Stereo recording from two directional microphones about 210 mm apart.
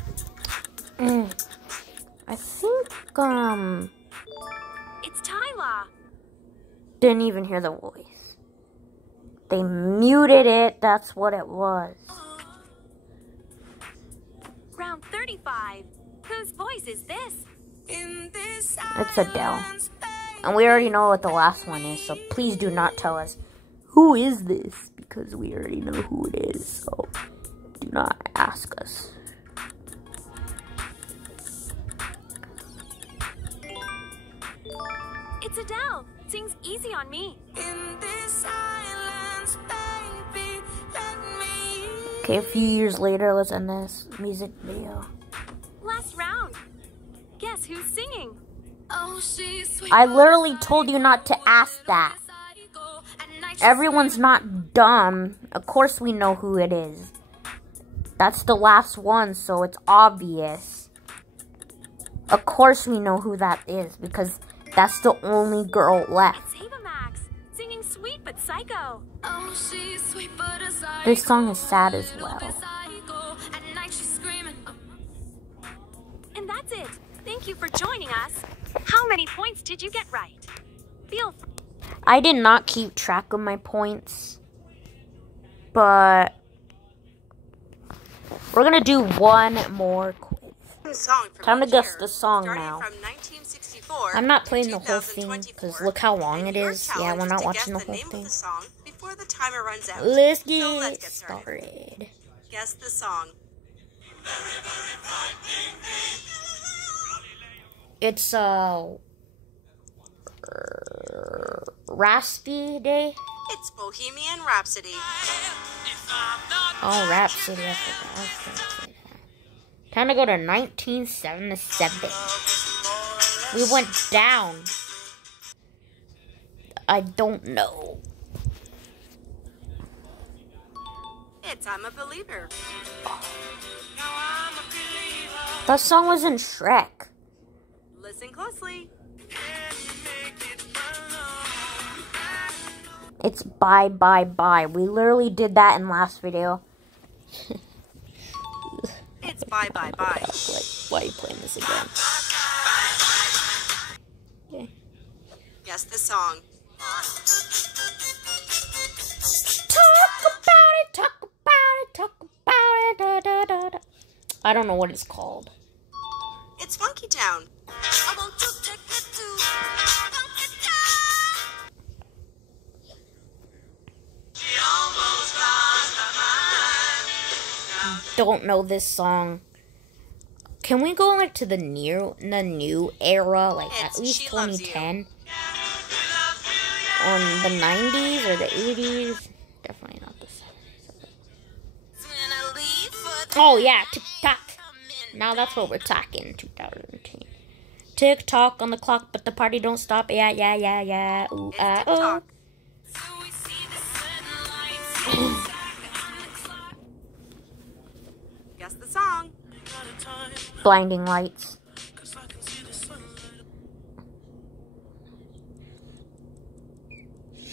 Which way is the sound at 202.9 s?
Centre (ahead or behind).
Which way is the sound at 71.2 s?
15° right (ahead or behind).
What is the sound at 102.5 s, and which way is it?
Speech, centre (ahead or behind).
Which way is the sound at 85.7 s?
10° right (ahead or behind).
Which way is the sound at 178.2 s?
35° right (ahead or behind).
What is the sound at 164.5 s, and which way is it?
Speech, 30° right (ahead or behind).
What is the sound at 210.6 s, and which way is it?
A woman's voice, 15° right (ahead or behind).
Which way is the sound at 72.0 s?
Centre (ahead or behind).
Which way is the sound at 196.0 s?
35° right (ahead or behind).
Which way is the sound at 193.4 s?
35° right (ahead or behind).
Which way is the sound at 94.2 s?
20° right (ahead or behind).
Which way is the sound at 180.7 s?
35° right (ahead or behind).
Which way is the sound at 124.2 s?
25° right (ahead or behind).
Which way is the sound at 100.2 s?
15° right (ahead or behind).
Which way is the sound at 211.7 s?
Centre (ahead or behind).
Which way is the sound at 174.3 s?
5° left (ahead or behind).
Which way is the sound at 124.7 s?
Centre (ahead or behind).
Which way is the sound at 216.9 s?
15° right (ahead or behind).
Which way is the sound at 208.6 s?
Centre (ahead or behind).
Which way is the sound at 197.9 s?
35° right (ahead or behind).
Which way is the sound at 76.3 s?
Centre (ahead or behind).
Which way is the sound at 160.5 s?
35° right (ahead or behind).